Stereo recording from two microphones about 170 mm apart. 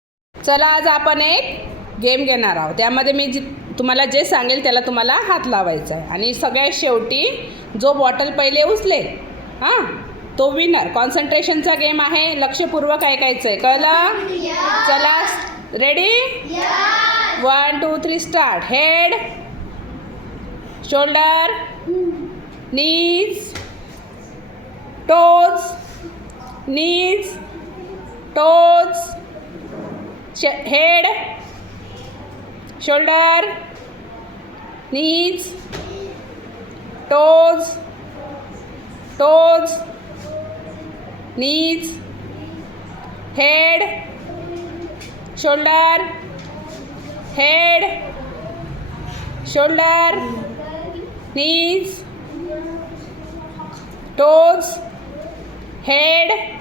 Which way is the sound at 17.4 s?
25° right (ahead or behind).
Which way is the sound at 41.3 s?
30° right (ahead or behind).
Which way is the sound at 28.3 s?
30° right (ahead or behind).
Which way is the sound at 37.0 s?
25° right (ahead or behind).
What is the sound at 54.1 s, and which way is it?
A woman's voice, 30° right (ahead or behind).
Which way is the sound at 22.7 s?
25° right (ahead or behind).